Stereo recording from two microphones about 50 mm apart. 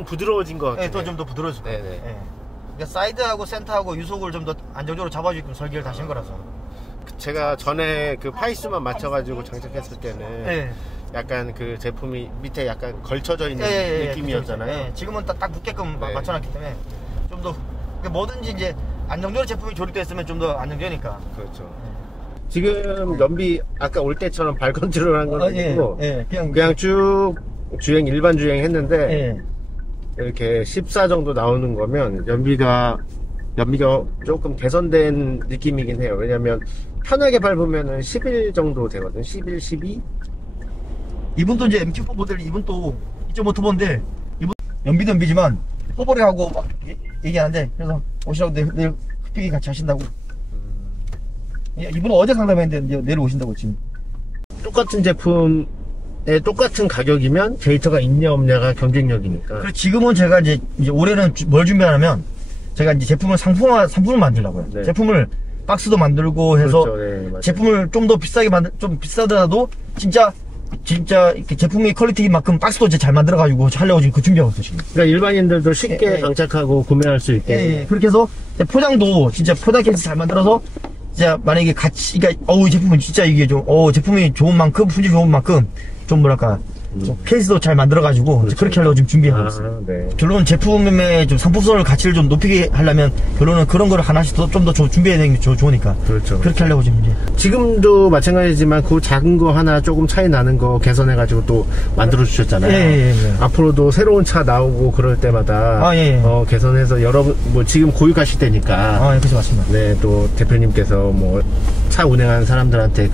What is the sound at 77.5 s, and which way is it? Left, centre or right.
Speech, centre.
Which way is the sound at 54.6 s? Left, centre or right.
Left.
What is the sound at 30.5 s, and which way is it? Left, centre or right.
Speech, left.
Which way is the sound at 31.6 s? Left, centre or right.
Centre.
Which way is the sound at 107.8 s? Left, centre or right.
Left.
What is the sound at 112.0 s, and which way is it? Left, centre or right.
Speech, left.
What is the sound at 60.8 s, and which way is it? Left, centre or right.
Speech, right.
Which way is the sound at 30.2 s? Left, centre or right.
Centre.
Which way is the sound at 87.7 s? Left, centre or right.
Centre.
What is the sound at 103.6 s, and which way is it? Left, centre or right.
Speech, left.